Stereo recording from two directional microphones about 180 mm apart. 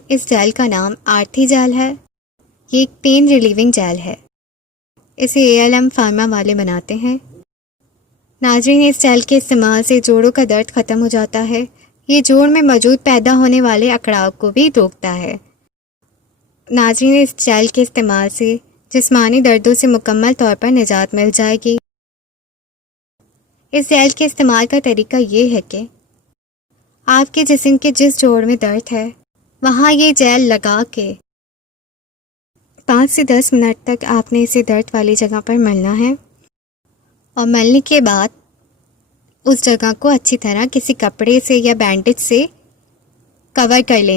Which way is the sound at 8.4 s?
45° left (ahead or behind).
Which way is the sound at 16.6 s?
45° left (ahead or behind).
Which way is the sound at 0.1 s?
45° left (ahead or behind).